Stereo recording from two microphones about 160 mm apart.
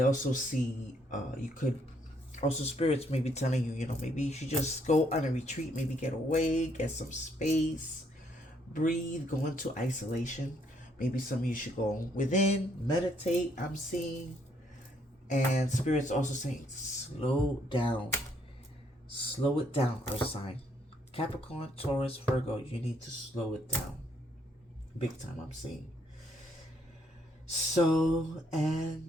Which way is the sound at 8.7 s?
55° left (ahead or behind).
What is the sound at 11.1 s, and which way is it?
Speech, 60° left (ahead or behind).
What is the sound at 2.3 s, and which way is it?
Speech, 40° left (ahead or behind).